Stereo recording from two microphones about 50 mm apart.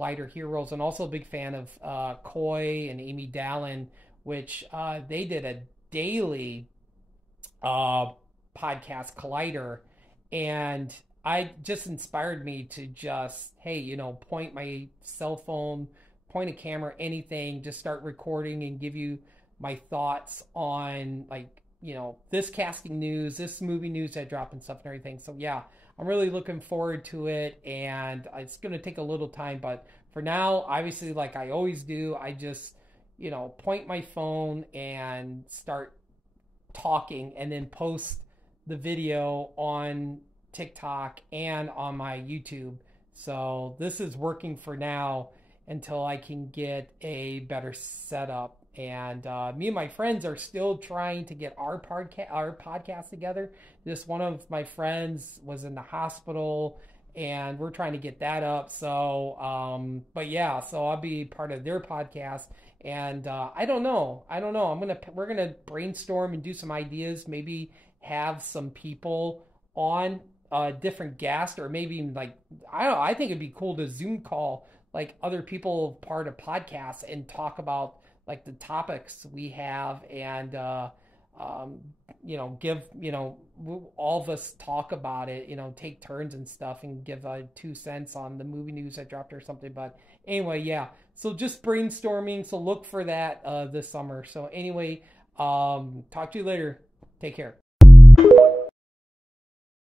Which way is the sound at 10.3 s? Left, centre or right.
Right.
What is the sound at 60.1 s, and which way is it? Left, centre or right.
Speech, right.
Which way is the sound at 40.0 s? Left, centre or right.
Right.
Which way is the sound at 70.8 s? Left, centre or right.
Right.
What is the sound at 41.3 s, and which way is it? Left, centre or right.
Speech, right.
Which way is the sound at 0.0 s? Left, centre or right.
Right.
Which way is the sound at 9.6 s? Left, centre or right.
Centre.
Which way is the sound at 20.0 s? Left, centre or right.
Right.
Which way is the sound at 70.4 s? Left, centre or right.
Right.